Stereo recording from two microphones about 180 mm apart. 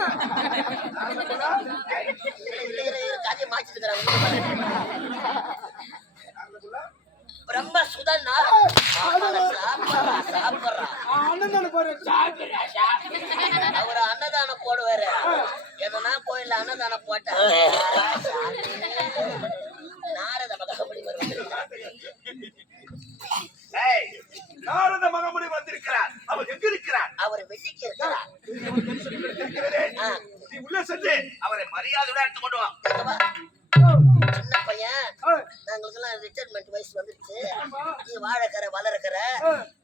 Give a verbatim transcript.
பிரம்ம சுதன்னா அவரு அன்னதானம் போடுவாரு. எதனா கோயில்ல அன்னதானம் போட்டா நாரத மகாமுனி நாரத மகாமுனி வந்திருக்கிறார். அவர் எங்க இருக்கிறார்? அவர் வெள்ளிக்கு இருக்கிறார். நீ உள்ள சென்று அவரை மரியாதையோட எடுத்து கொண்டு வா. சின்ன பையன், நாங்களுக்கு எல்லாம் ரிட்டைர்மெண்ட் வயசு வந்துருச்சு. நீ வாழக்கிற வளர்க்கிற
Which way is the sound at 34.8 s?
15° right (ahead or behind).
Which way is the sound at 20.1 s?
10° right (ahead or behind).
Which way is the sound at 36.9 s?
5° right (ahead or behind).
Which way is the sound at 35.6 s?
10° right (ahead or behind).